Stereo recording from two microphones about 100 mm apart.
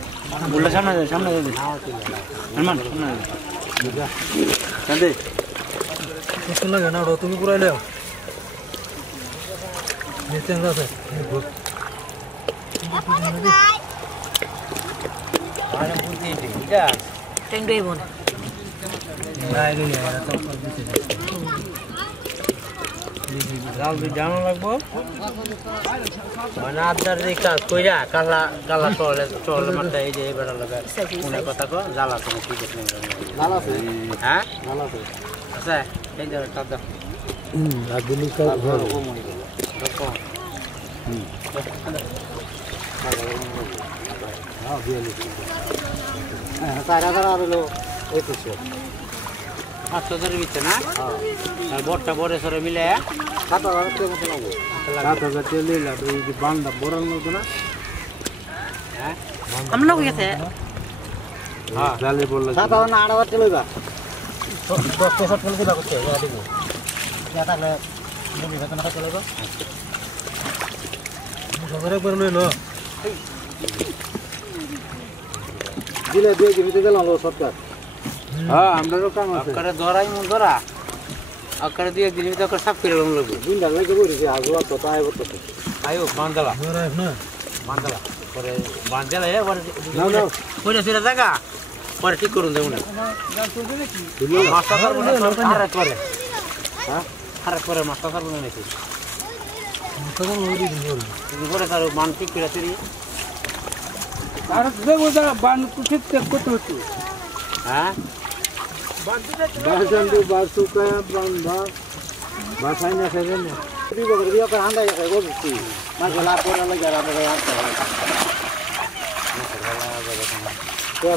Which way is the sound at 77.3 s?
65° left (ahead or behind).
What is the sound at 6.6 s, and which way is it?
Speech, 20° right (ahead or behind).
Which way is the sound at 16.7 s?
10° left (ahead or behind).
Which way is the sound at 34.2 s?
20° left (ahead or behind).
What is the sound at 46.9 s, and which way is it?
Speech, 45° left (ahead or behind).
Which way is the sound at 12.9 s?
55° left (ahead or behind).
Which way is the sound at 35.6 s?
15° left (ahead or behind).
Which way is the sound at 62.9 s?
40° left (ahead or behind).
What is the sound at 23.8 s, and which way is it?
Speech, 10° left (ahead or behind).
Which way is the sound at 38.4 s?
35° left (ahead or behind).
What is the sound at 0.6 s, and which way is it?
Speech, 15° right (ahead or behind).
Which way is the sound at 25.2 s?
60° left (ahead or behind).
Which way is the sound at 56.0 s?
20° left (ahead or behind).